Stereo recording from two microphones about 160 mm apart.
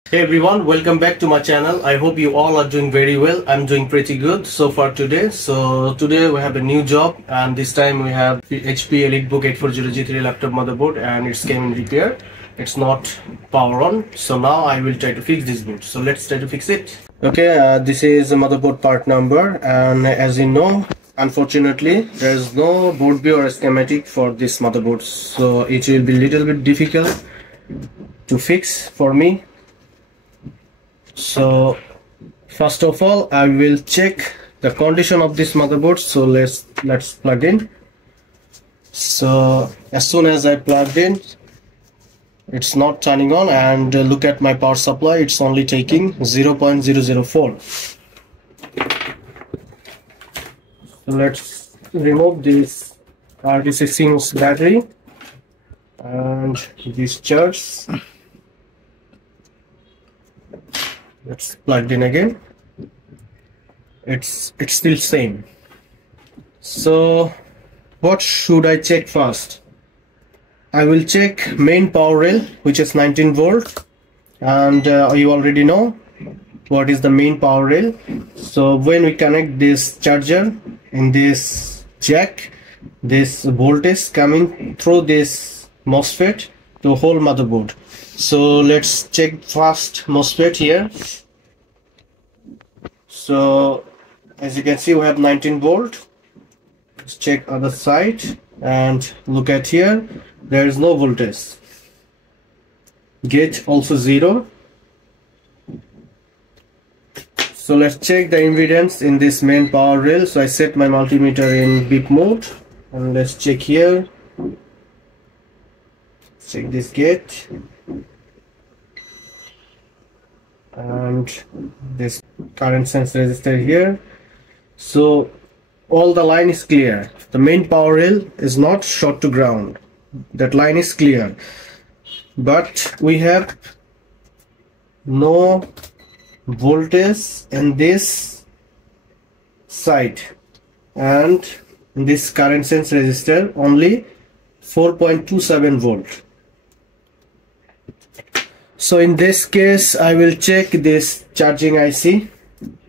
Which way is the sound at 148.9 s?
90° right.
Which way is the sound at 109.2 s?
70° right (ahead or behind).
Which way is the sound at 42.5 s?
80° right.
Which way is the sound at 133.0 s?
65° right (ahead or behind).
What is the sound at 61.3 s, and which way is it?
Speech, 65° right (ahead or behind).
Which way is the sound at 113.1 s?
45° right (ahead or behind).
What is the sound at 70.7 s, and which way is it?
Speech, 85° right.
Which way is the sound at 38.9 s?
90° right.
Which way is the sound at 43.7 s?
90° right.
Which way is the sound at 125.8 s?
70° right (ahead or behind).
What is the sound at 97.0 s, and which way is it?
Speech, 55° right (ahead or behind).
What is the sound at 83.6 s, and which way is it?
Speech, 55° right (ahead or behind).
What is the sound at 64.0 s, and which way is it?
Speech, 90° right.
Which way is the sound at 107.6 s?
65° right (ahead or behind).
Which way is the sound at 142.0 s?
70° right (ahead or behind).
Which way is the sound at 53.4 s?
90° right.